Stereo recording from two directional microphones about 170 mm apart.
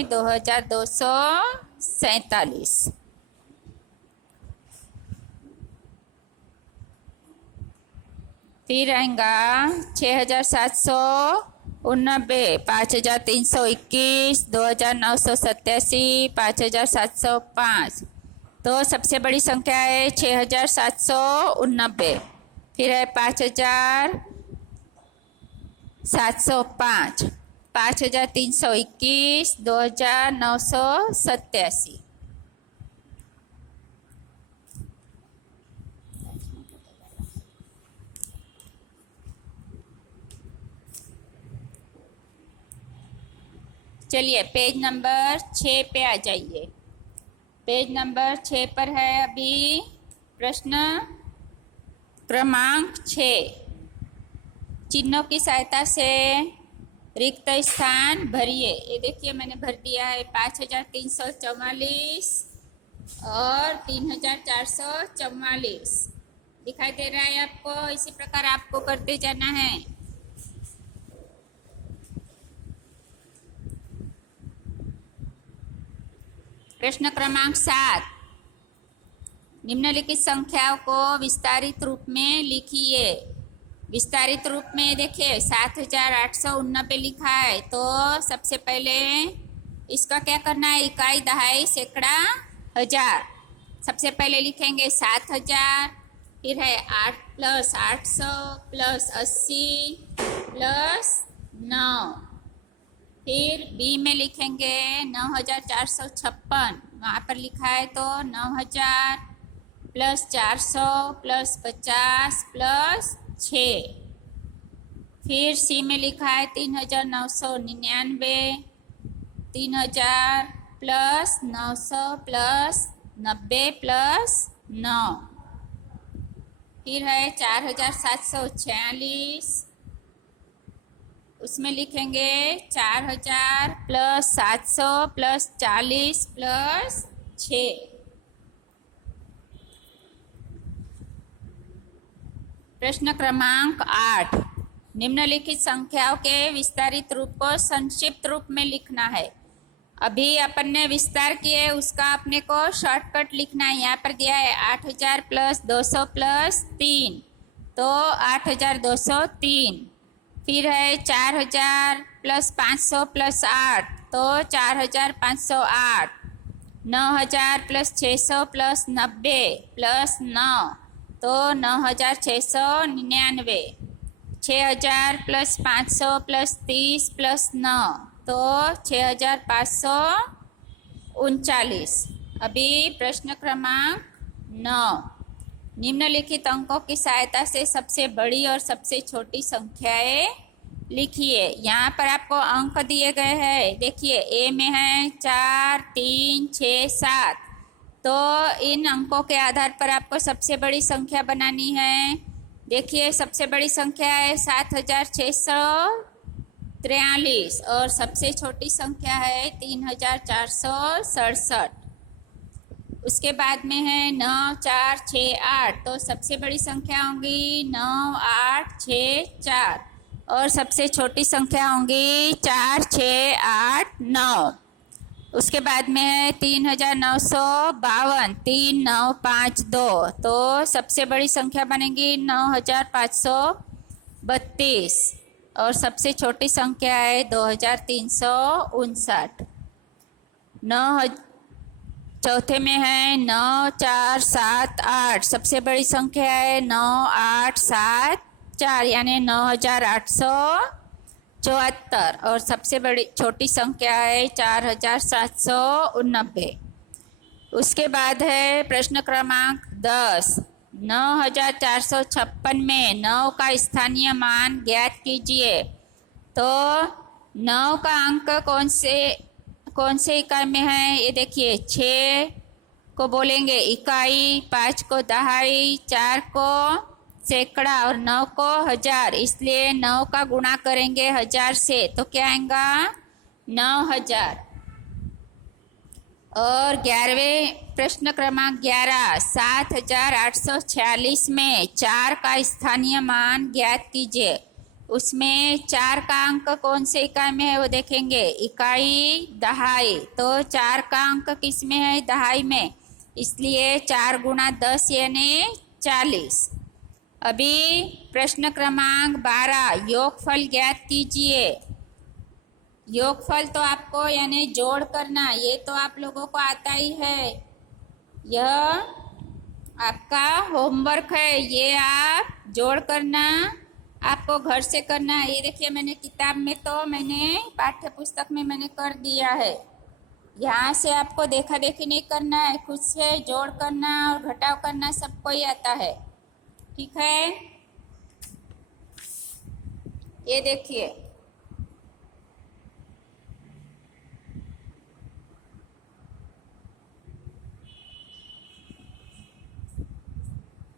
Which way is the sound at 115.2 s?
30° right (ahead or behind).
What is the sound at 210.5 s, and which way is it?
A woman's voice, 30° right (ahead or behind).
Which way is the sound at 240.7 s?
50° right (ahead or behind).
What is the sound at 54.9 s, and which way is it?
A woman's voice, 35° right (ahead or behind).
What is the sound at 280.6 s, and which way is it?
A woman's voice, 45° right (ahead or behind).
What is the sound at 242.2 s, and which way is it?
Speech, 50° right (ahead or behind).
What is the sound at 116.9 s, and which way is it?
A woman's voice, 30° right (ahead or behind).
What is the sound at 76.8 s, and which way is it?
A woman's voice, 30° right (ahead or behind).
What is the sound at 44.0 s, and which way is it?
A woman's voice, 40° right (ahead or behind).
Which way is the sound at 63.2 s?
20° right (ahead or behind).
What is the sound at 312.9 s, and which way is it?
A woman's voice, 30° right (ahead or behind).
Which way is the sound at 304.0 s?
40° right (ahead or behind).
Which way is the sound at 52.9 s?
25° right (ahead or behind).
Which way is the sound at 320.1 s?
30° right (ahead or behind).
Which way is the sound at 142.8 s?
35° right (ahead or behind).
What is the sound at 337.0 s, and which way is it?
A woman's voice, 15° left (ahead or behind).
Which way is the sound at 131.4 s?
30° right (ahead or behind).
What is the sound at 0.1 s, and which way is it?
A woman's voice, 40° right (ahead or behind).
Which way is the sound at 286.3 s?
30° right (ahead or behind).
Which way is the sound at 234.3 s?
45° right (ahead or behind).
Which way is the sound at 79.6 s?
35° right (ahead or behind).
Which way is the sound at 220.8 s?
50° right (ahead or behind).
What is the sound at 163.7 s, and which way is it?
A woman's voice, 40° right (ahead or behind).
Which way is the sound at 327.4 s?
5° right (ahead or behind).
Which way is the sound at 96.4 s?
30° right (ahead or behind).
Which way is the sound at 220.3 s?
40° right (ahead or behind).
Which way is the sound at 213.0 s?
30° right (ahead or behind).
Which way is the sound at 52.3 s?
50° right (ahead or behind).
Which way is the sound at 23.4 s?
45° right (ahead or behind).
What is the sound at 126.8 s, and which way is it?
A woman's voice, 25° right (ahead or behind).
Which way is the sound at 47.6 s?
25° right (ahead or behind).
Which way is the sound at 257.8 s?
55° right (ahead or behind).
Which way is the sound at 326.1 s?
15° right (ahead or behind).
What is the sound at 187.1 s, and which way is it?
A woman's voice, 35° right (ahead or behind).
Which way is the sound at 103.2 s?
25° right (ahead or behind).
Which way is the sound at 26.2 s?
45° right (ahead or behind).